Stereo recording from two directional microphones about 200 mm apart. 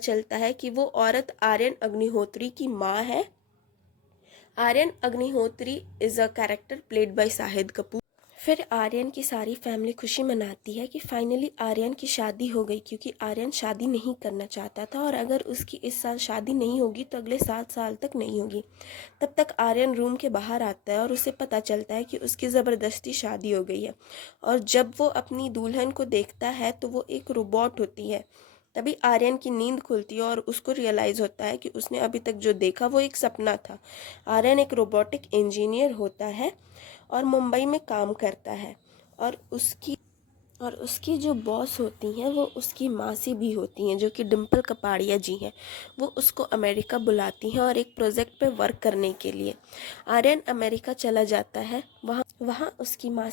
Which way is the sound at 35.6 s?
30° left (ahead or behind).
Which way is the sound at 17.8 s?
35° left (ahead or behind).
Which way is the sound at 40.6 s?
30° left (ahead or behind).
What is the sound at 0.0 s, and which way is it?
A woman's voice, 45° left (ahead or behind).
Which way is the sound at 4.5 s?
40° left (ahead or behind).